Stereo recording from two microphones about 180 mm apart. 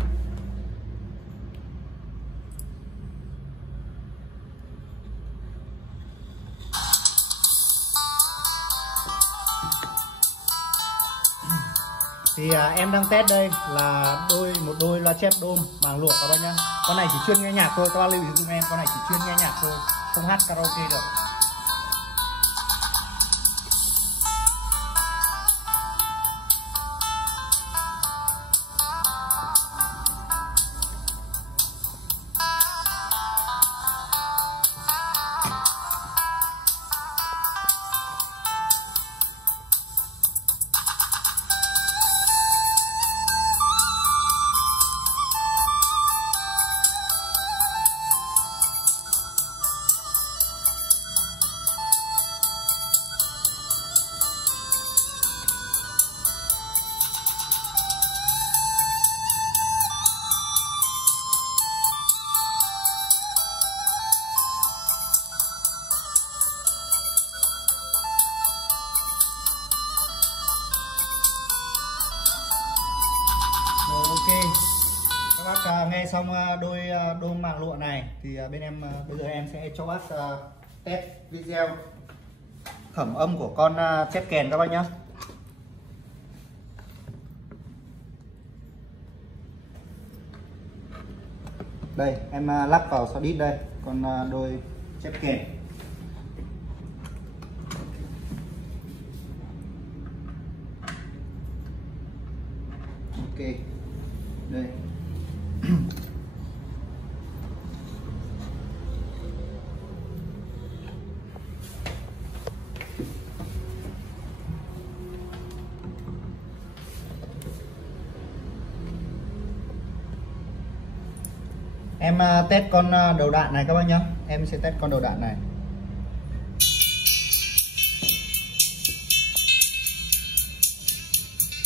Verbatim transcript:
Thì à, em đang test đây là đôi một đôi loa chép Dome màng lụa các bác nhá. Con này chỉ chuyên nghe nhạc thôi, các bác lưu ý giúp em, con này chỉ chuyên nghe nhạc thôi, không hát karaoke được. Các bác uh, nghe xong uh, đôi uh, Dome màng lụa này thì uh, bên em uh, bây giờ em sẽ cho bác uh, test video thẩm âm của con uh, chép kèn các bác nhé. Đây em uh, lắp vào xoa đít đây con uh, đôi chép kèn. Ok đây. Em uh, test con uh, đầu đạn này các bác nhé. Em sẽ test con đầu đạn này.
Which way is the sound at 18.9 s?
Centre (ahead or behind).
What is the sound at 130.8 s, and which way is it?
Music, 20° left (ahead or behind).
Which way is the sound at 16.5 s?
Centre (ahead or behind).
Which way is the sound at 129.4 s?
65° left (ahead or behind).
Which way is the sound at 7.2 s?
20° left (ahead or behind).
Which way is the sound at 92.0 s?
5° right (ahead or behind).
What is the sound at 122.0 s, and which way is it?
A man's voice, 55° left (ahead or behind).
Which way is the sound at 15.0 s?
45° left (ahead or behind).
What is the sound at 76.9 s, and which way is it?
Speech, 60° left (ahead or behind).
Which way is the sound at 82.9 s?
Centre (ahead or behind).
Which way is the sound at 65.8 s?
Centre (ahead or behind).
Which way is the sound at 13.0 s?
Centre (ahead or behind).